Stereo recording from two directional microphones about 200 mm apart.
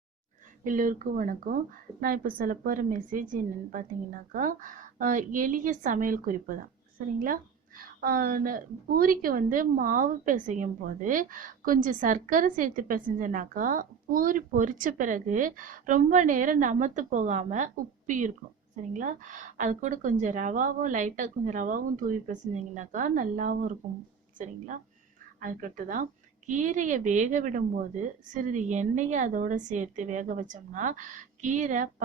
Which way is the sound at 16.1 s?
40° right (ahead or behind).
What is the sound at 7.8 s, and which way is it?
A woman's voice, 45° right (ahead or behind).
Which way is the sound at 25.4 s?
40° right (ahead or behind).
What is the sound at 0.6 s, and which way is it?
A woman's voice, 40° right (ahead or behind).